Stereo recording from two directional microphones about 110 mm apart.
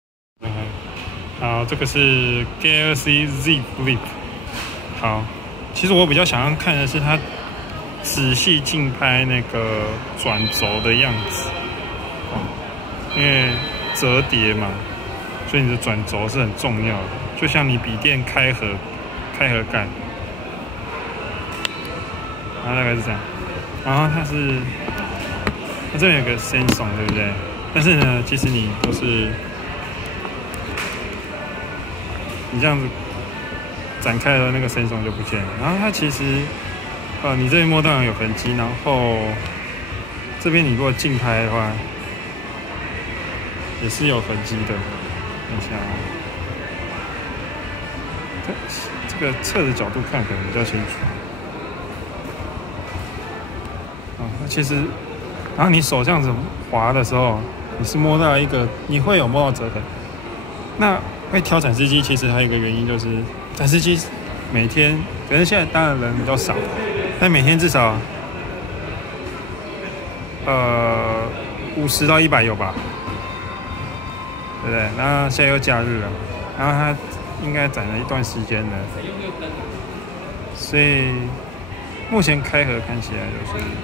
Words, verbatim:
嗯哼，好，这个是 Galaxy Z Flip。好，其实我比较想要看的是它仔细近拍那个转轴的样子，哦，因为折叠嘛，所以你的转轴是很重要的，就像你笔电开合开合盖，然后大概是这样，然后它是它这边有个 Samsung 对不对？但是呢，其实你都是你这样子展开了，那个 Samsung 就不见了。然后它其实，呃，你这边摸到有痕迹，然后这边你如果近拍的话，也是有痕迹的。看一下啊，这这个侧的角度看可能比较清楚。啊，那其实，然后你手这样子滑的时候，你是摸到一个，你会有摸到折痕。那会挑展示机，其实还有一个原因就是，展示机每天，可是现在当然人比较少，但每天至少，呃，五十到一百有吧，对不对？那现在又假日了，然后它应该展了一段时间了，所以目前开盒看起来就是。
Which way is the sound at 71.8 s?
30° left (ahead or behind).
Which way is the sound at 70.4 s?
30° left (ahead or behind).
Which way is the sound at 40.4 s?
25° left (ahead or behind).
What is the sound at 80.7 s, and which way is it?
Speech, 30° left (ahead or behind).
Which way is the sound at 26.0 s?
20° left (ahead or behind).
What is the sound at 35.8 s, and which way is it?
Speech, 20° left (ahead or behind).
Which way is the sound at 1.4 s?
15° left (ahead or behind).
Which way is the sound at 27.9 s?
15° left (ahead or behind).